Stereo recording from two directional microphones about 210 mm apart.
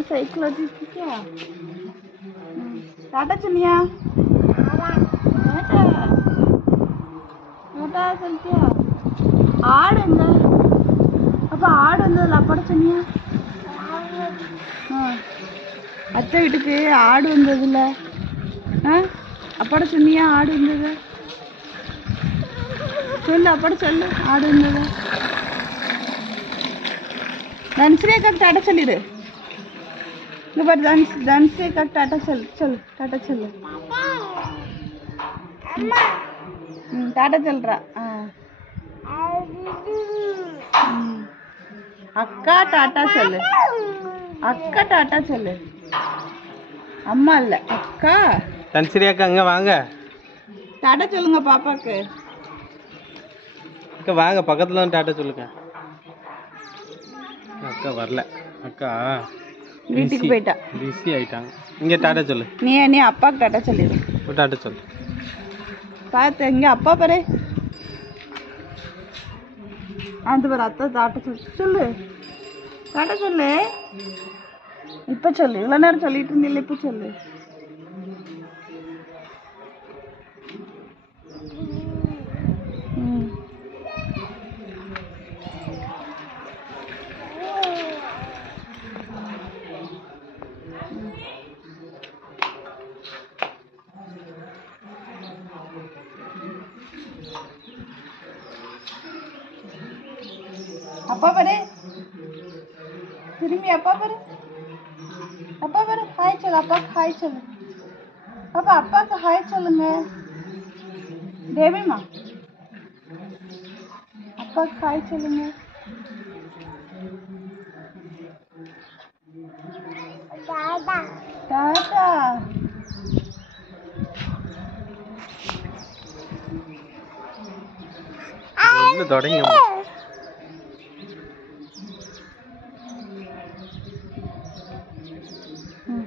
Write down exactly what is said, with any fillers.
cycle थी क्या टाटा चलिया टाटा टाटा चल क्या आड़ अब आड़ लपड़ चलिया अत्ते वीட்டுக்கு ஆடு வந்ததுல அப்பட சொன்னியா ஆடு வந்தது சொல்லு அப்பட சொல்லு ஆடு வந்தது தன்ஸ்ரே का टाटा चलिरे इधर पर डांस डांस का टाटा चल चल टाटा चल अम्मा टाटा चल रहा अक्का टाटा चल अक्का टाटा चल अम्मा இல்ல அக்கா தன்சிரி அக்கா அங்க வாங்க டாடா சொல்லுங்க பாப்பாக்கு அக்கா வாங்க பக்கத்துல வந்து டாடா சொல்லுங்க அக்கா வரல அக்கா வீட்டுக்கு போய்ட்டா பிஸி ஆயிட்டாங்க இங்க டாடா சொல்லு நீ நீ அப்பாக்கு டாடா சொல்லிடு டாடா சொல்லு பாத்து இங்க அப்பா பாரு அந்த பாரு அத்தை டாடா சொல்லு சொல்லு டாடா சொல்லு இப்ப சொல்லு இவ்வளவு நேரம் சொல்லிட்டு இருந்தில்ல இப்ப சொல்லு அப்பா பாரு திரும்பி அப்பா பாரு அப்பா பாரு ஹாய் சொல்லு அப்பா ஹாய் சொல்லு அப்பா அப்பாக்கு ஹாய் சொல்லுங்க தேவிமா அப்பாக்கு ஹாய் சொல்லுங்க டாடா டாடா என்ன தொடங்கி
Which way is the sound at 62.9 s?
40° right (ahead or behind).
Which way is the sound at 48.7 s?
10° left (ahead or behind).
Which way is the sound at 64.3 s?
15° right (ahead or behind).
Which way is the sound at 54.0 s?
10° left (ahead or behind).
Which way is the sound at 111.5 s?
15° right (ahead or behind).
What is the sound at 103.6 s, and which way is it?
A woman's voice, 25° right (ahead or behind).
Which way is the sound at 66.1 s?
30° right (ahead or behind).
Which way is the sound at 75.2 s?
15° right (ahead or behind).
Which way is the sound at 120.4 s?
Centre (ahead or behind).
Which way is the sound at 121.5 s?
15° right (ahead or behind).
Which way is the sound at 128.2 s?
Centre (ahead or behind).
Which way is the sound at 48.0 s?
50° right (ahead or behind).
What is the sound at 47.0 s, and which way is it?
Speech, 30° right (ahead or behind).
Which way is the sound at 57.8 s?
10° right (ahead or behind).